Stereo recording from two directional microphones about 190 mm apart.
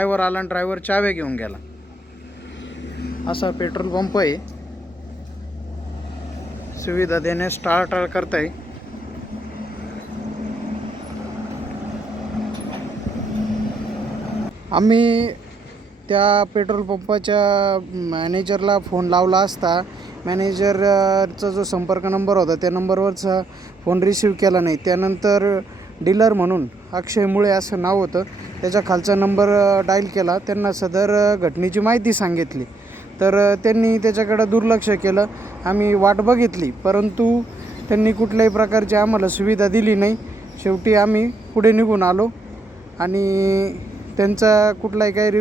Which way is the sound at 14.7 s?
30° right (ahead or behind).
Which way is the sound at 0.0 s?
10° left (ahead or behind).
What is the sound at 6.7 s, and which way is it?
Speech, 15° left (ahead or behind).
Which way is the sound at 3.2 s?
25° left (ahead or behind).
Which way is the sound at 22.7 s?
15° right (ahead or behind).